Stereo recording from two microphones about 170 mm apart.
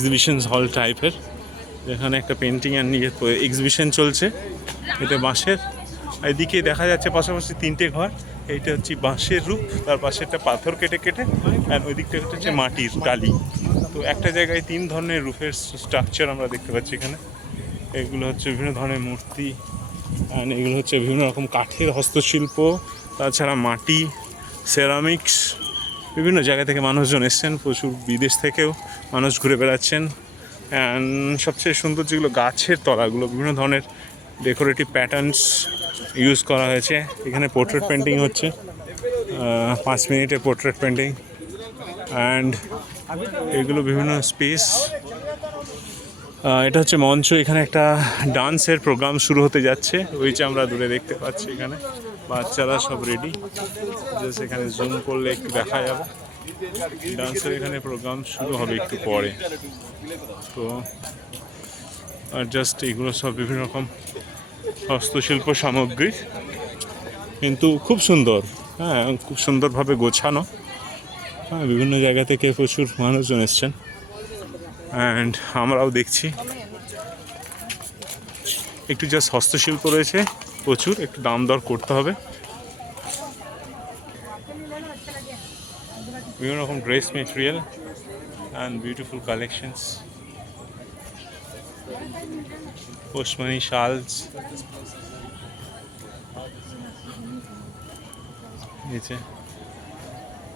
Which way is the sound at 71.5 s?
40° right (ahead or behind).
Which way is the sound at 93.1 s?
Centre (ahead or behind).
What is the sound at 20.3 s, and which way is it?
Speech, 50° right (ahead or behind).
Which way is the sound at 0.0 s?
35° right (ahead or behind).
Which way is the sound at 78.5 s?
40° right (ahead or behind).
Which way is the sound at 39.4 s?
15° right (ahead or behind).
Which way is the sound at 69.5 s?
15° right (ahead or behind).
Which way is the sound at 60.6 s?
Centre (ahead or behind).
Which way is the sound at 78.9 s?
25° right (ahead or behind).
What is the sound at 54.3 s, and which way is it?
Speech, 10° left (ahead or behind).